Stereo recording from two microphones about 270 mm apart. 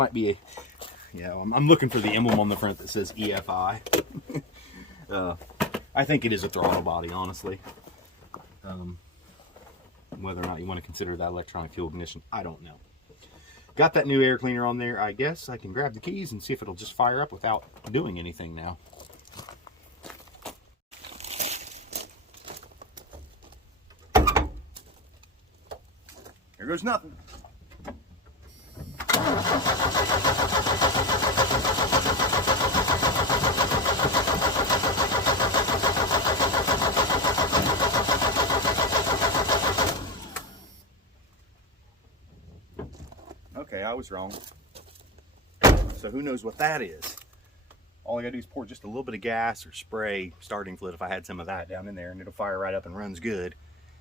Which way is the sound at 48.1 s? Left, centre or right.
Centre.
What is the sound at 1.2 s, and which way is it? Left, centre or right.
Speech, left.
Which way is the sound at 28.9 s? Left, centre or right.
Centre.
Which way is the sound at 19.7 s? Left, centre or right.
Centre.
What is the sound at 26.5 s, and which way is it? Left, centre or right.
Speech, centre.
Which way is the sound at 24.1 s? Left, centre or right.
Centre.